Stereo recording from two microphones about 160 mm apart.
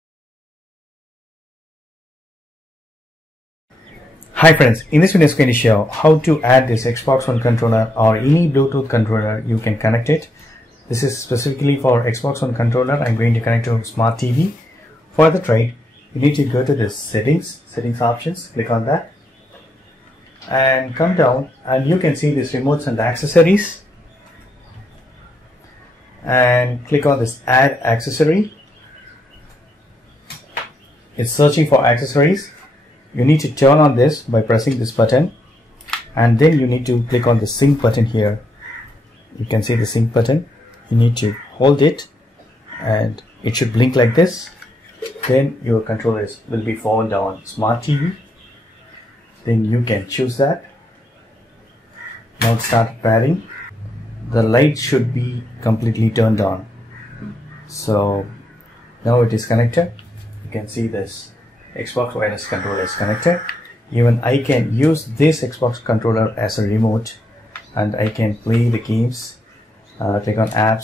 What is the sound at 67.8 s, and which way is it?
Speech, 20° left (ahead or behind).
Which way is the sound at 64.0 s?
20° left (ahead or behind).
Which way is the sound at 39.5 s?
25° left (ahead or behind).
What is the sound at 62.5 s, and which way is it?
Speech, 15° left (ahead or behind).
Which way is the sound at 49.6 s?
20° left (ahead or behind).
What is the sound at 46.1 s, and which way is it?
Speech, 25° left (ahead or behind).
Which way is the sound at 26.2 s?
20° left (ahead or behind).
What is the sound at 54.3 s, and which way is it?
Speech, 20° left (ahead or behind).